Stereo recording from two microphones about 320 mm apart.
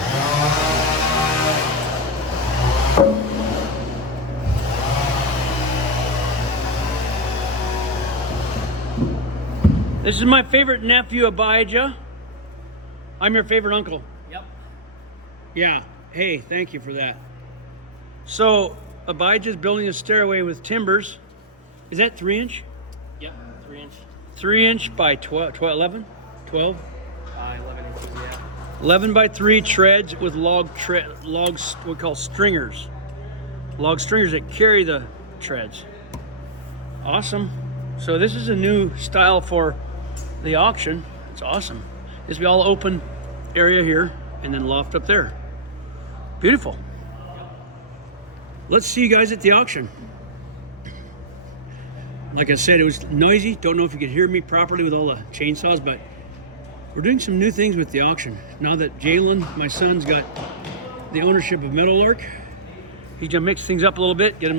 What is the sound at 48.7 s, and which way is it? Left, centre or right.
Speech, right.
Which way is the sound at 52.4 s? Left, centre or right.
Right.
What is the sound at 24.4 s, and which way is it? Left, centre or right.
A man's voice, right.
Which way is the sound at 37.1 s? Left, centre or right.
Right.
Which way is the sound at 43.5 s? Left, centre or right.
Right.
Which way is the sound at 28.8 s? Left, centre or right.
Right.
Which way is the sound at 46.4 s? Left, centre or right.
Centre.